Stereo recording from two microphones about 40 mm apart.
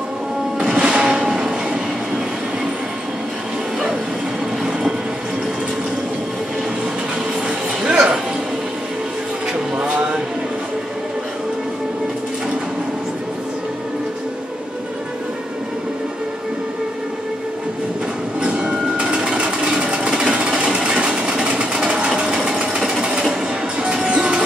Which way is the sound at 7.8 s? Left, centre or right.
Right.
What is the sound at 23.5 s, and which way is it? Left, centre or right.
Music, centre.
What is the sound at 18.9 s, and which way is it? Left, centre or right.
Sewing machine, right.